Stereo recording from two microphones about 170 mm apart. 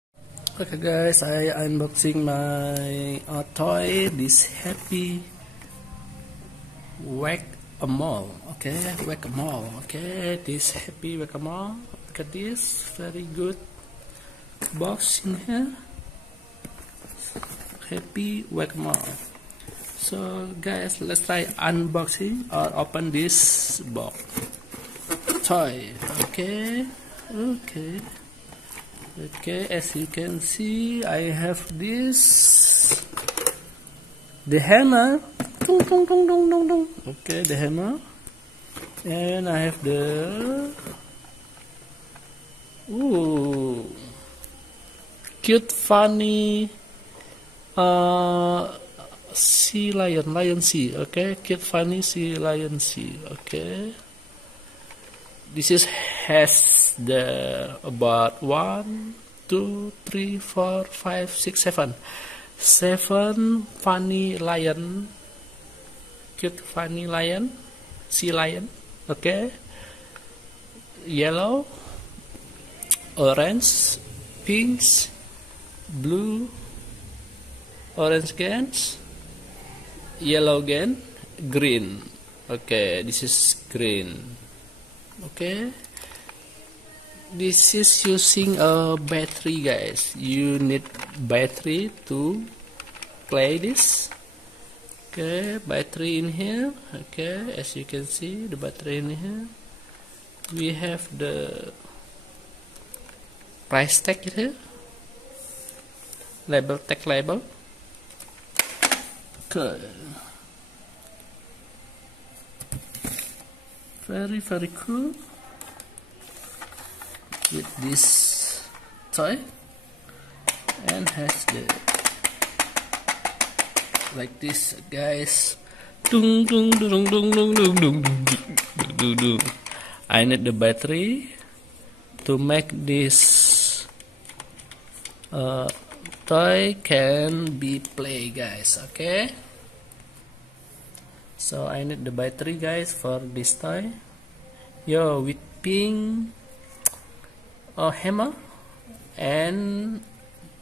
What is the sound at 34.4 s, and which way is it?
Speech, 15° right (ahead or behind).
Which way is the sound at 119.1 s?
Centre (ahead or behind).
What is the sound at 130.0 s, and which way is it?
Speech, 10° right (ahead or behind).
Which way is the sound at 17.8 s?
5° left (ahead or behind).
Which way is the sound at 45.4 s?
Centre (ahead or behind).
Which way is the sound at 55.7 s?
5° left (ahead or behind).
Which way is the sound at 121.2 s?
15° left (ahead or behind).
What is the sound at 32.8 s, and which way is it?
Typing, 15° left (ahead or behind).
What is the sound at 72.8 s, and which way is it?
Music, centre (ahead or behind).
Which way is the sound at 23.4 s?
Centre (ahead or behind).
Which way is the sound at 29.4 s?
5° left (ahead or behind).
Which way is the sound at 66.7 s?
5° left (ahead or behind).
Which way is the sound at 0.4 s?
15° left (ahead or behind).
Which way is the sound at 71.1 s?
Centre (ahead or behind).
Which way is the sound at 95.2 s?
5° right (ahead or behind).